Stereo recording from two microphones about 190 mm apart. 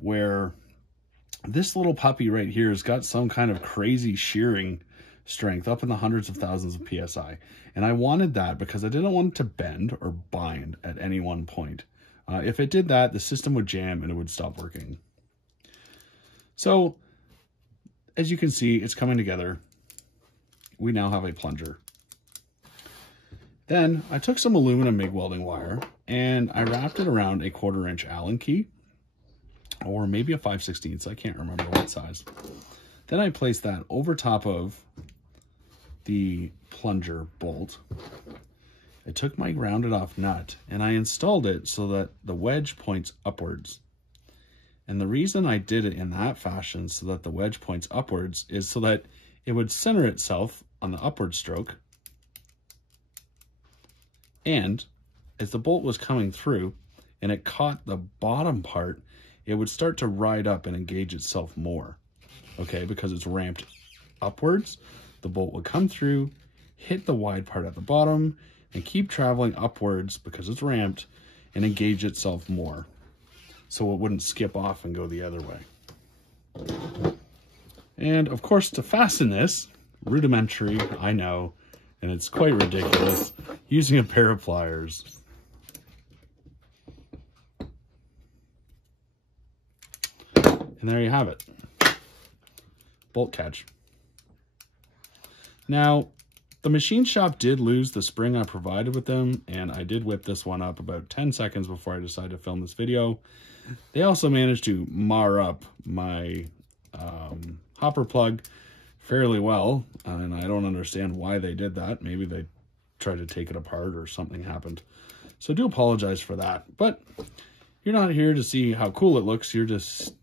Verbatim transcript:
where this little puppy right here has got some kind of crazy shearing strength up in the hundreds of thousands of P S I. And I wanted that because I didn't want it to bend or bind at any one point. Uh, if it did that, the system would jam and it would stop working. So, as you can see, it's coming together. We now have a plunger. Then I took some aluminum MIG welding wire and I wrapped it around a quarter inch Allen key, or maybe a five sixteenths, I can't remember what size. Then I placed that over top of the plunger bolt. I took my rounded off nut and I installed it so that the wedge points upwards. And the reason I did it in that fashion so that the wedge points upwards is so that it would center itself on the upward stroke. And as the bolt was coming through and it caught the bottom part, it would start to ride up and engage itself more. Okay, because it's ramped upwards, the bolt would come through, hit the wide part at the bottom, and keep traveling upwards because it's ramped and engage itself more, so it wouldn't skip off and go the other way. And of course, to fasten this, rudimentary, I know, and it's quite ridiculous, using a pair of pliers. And there you have it. Bolt catch. Now, the machine shop did lose the spring I provided with them, and I did whip this one up about ten seconds before I decided to film this video. They also managed to mar up my um, hopper plug fairly well, and I don't understand why they did that. Maybe they tried to take it apart or something happened. So I do apologize for that, but you're not here to see how cool it looks. You're just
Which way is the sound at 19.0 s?
40° left (ahead or behind).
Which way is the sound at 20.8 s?
40° left (ahead or behind).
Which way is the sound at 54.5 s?
40° left (ahead or behind).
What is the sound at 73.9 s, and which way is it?
Speech, 45° left (ahead or behind).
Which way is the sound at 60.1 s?
35° left (ahead or behind).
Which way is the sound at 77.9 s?
35° left (ahead or behind).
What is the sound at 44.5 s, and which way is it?
Speech, 40° left (ahead or behind).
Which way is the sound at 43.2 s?
30° left (ahead or behind).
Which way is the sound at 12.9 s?
45° left (ahead or behind).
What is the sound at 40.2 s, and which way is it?
Speech, 45° left (ahead or behind).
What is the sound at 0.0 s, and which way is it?
Speech, 50° left (ahead or behind).